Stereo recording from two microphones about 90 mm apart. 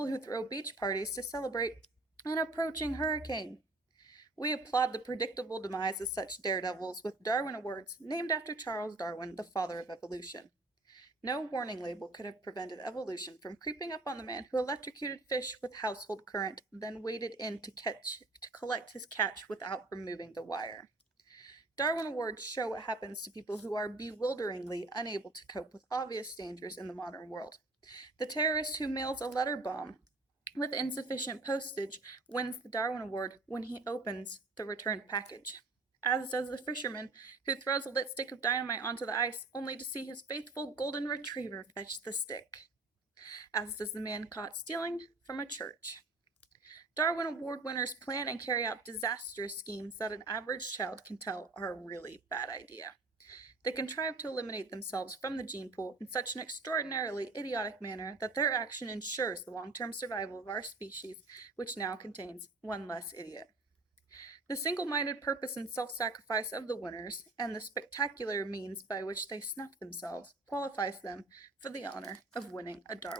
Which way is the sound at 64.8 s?
40° left (ahead or behind).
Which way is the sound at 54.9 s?
40° left (ahead or behind).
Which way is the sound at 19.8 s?
45° left (ahead or behind).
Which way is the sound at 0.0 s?
45° left (ahead or behind).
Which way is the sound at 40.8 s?
45° left (ahead or behind).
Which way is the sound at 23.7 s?
50° left (ahead or behind).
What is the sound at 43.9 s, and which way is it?
Speech, 40° left (ahead or behind).